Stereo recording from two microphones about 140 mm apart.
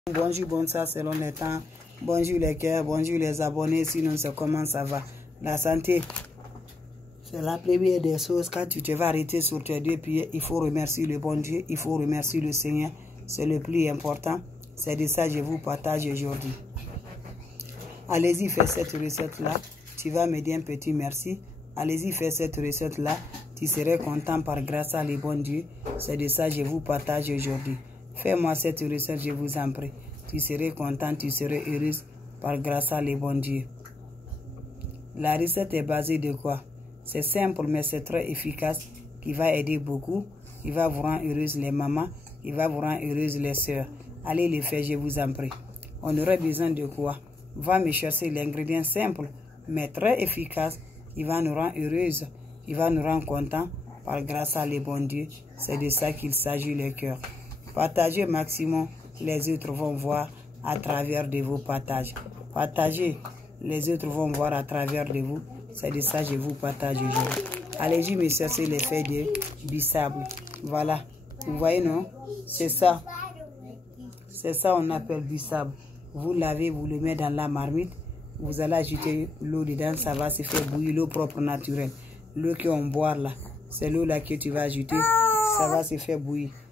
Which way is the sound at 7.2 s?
Centre (ahead or behind).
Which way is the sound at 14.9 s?
15° right (ahead or behind).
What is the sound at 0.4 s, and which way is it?
Speech, 20° right (ahead or behind).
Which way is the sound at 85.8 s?
5° right (ahead or behind).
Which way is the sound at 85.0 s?
15° left (ahead or behind).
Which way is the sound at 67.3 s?
10° left (ahead or behind).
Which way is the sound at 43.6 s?
10° right (ahead or behind).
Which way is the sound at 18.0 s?
20° right (ahead or behind).